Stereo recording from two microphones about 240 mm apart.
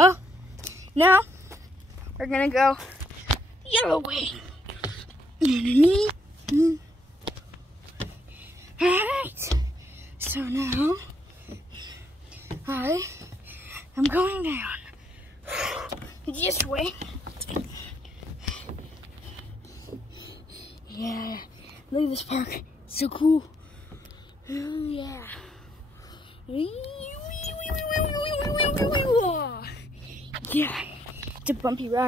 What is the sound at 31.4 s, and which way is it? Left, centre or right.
Speech, centre.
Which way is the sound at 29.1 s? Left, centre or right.
Left.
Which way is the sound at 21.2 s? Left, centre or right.
Left.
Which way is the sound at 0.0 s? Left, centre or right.
Centre.